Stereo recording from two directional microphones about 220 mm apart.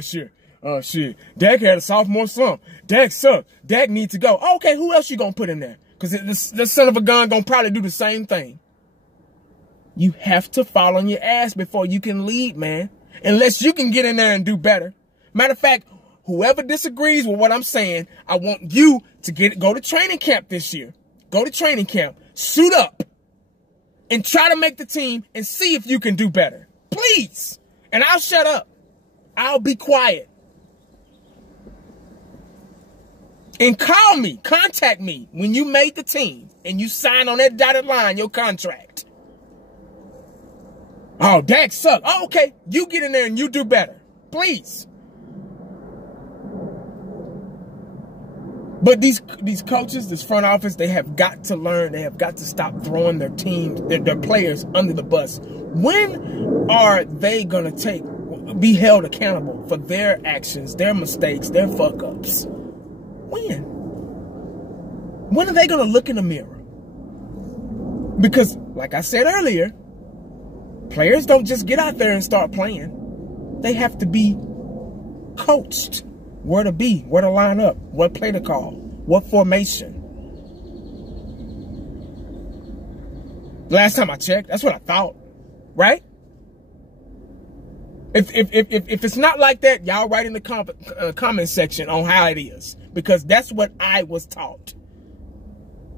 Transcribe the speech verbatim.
Shit. Uh, shit. Dak had a sophomore slump. Dak sucked. Dak needs to go. Oh, okay, who else you gonna put in there? Because this, this son of a gun gonna probably do the same thing. You have to fall on your ass before you can lead, man. Unless you can get in there and do better. Matter of fact, whoever disagrees with what I'm saying, I want you to get go to training camp this year. Go to training camp. Suit up. And try to make the team and see if you can do better. Please. And I'll shut up. I'll be quiet. And call me, contact me when you made the team and you signed on that dotted line, your contract. Oh, Dak sucked. Oh, okay. You get in there and you do better. Please. But these these coaches, this front office, they have got to learn. They have got to stop throwing their teams, their, their players under the bus. When are they going to take, be held accountable for their actions, their mistakes, their fuck-ups? When? When are they going to look in the mirror? Because, like I said earlier, players don't just get out there and start playing. They have to be coached. Where to be, where to line up, what play to call, what formation. Last time I checked, that's what I thought, right? If if if if, if it's not like that, y'all write in the com uh, comment section on how it is, because that's what I was taught.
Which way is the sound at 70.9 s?
15° left (ahead or behind).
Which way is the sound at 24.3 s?
15° left (ahead or behind).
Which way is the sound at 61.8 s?
15° left (ahead or behind).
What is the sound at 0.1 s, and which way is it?
Speech, 15° left (ahead or behind).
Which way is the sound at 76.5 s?
15° left (ahead or behind).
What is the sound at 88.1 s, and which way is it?
Speech, 15° left (ahead or behind).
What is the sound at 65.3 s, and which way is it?
Speech, 15° left (ahead or behind).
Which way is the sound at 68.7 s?
15° left (ahead or behind).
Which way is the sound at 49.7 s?
25° left (ahead or behind).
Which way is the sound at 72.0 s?
15° left (ahead or behind).